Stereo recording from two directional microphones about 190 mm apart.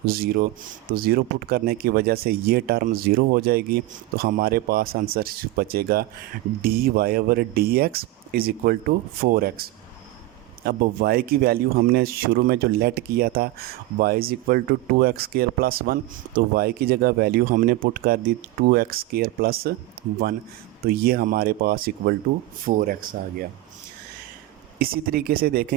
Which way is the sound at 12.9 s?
55° right (ahead or behind).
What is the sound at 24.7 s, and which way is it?
Speech, 50° right (ahead or behind).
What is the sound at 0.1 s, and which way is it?
Speech, 50° right (ahead or behind).